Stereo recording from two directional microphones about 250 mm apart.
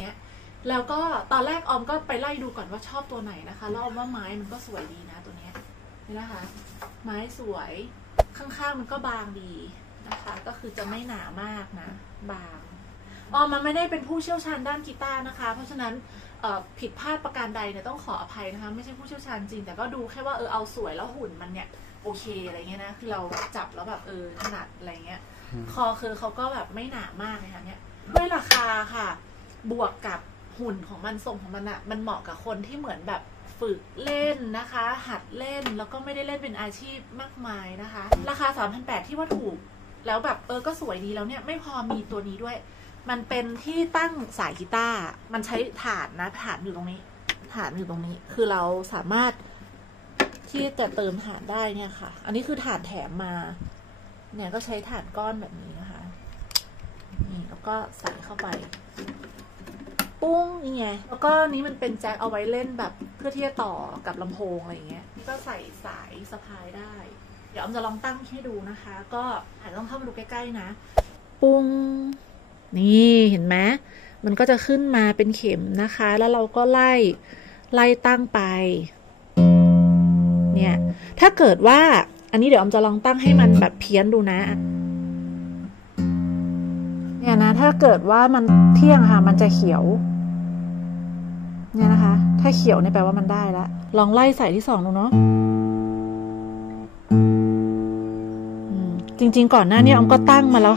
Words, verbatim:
เงี้ยแล้วก็ตอนแรกออมก็ไปไล่ดูก่อนว่าชอบตัวไหนนะคะแล้วออมว่าไม้มันก็สวยดีนะตัวเนี้ยนี่นะคะไม้สวยข้างๆมันก็บางดีนะคะก็คือจะไม่หนามากนะบางออมมันไม่ได้เป็นผู้เชี่ยวชาญด้านกีตาร์นะคะเพราะฉะนั้นผิดพลาดประการใดเนี่ยต้องขออภัยนะคะไม่ใช่ผู้เชี่ยวชาญจริงแต่ก็ดูแค่ว่าเออเอาสวยแล้วหุ่นมันเนี่ยโอเคอะไรเงี้ยนะคือเราจับแล้วแบบเออถนัดอะไรเงี้ยคอคือเขาก็แบบไม่หนามากนะคะเนี่ยด้วยราคาค่ะบวกกับหุ่นของมันทรงของมันอะมันเหมาะกับคนที่เหมือนแบบฝึกเล่นนะคะหัดเล่นแล้วก็ไม่ได้เล่นเป็นอาชีพมากมายนะคะราคา สามพันแปดร้อย ที่ว่าถูกแล้วแบบเออก็สวยดีแล้วเนี่ยไม่พอมีตัวนี้ด้วยมันเป็นที่ตั้งสายกีตาร์มันใช้ฐานนะฐานอยู่ตรงนี้ฐานอยู่ตรงนี้คือเราสามารถที่จะเติมฐานได้เนี่ยค่ะอันนี้คือฐานแถมมาเนี่ยก็ใช้ฐานก้อนแบบนี้นะคะนี่แล้วก็ใส่เข้าไปปุ้งนี่ไงแล้วก็นี้มันเป็นแจ็คเอาไว้เล่นแบบเพื่อที่จะต่อกับลำโพงอะไรอย่างเงี้ยก็ใส่สายสะพายได้เดี๋ยวออมจะลองตั้งให้ดูนะคะก็อาจจะต้องเข้ามาดูใกล้ๆนะปุ้งนี่เห็นไหมมันก็จะขึ้นมาเป็นเข็มนะคะแล้วเราก็ไล่ไล่ตั้งไปเนี่ยถ้าเกิดว่าอันนี้เดี๋ยวออมจะลองตั้งให้มันแบบเพี้ยนดูนะเนี่ยนะถ้าเกิดว่ามันเที่ยงค่ะมันจะเขียวเนี่ยนะคะถ้าเขียวเนี่ยแปลว่ามันได้แล้วลองไล่สายที่สองดูเนาะจริงๆก่อนหน้านี้ออมก็ตั้งมาแล้ว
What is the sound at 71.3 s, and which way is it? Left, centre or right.
A woman's voice, left.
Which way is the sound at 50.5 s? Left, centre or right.
Right.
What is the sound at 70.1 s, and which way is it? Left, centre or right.
Speech, centre.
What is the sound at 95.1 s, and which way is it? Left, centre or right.
Music, centre.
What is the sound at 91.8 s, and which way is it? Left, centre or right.
Speech, left.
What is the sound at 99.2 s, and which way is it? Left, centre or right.
Speech, left.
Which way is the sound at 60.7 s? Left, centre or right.
Centre.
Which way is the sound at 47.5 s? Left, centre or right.
Centre.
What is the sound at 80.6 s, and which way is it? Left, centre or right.
Speech, left.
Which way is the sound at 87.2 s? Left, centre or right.
Left.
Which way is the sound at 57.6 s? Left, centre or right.
Centre.